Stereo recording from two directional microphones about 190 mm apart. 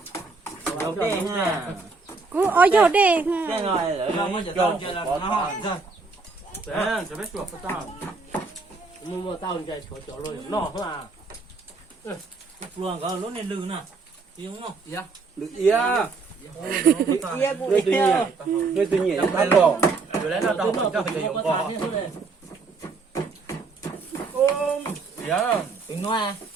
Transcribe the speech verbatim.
Dầu đen ha. Cứ ở dầu đen ha. Đen rồi, nó mới tao chơi là nó hỏng thôi. Đấy, cho biết chuột tao. Mua mua tao chơi chuột chuột rồi, nọ thôi à. Luồng có lúc này lừ nè. Tiếng không? Dạ. Lừ ia. Ia cũng ia. Đây tôi nhảy tao bỏ. Rồi đấy là tao cho phải dùng bỏ. Ôm. Dạ. Tiếng nói à?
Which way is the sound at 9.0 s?
20° left (ahead or behind).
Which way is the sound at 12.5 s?
30° right (ahead or behind).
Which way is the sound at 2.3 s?
10° right (ahead or behind).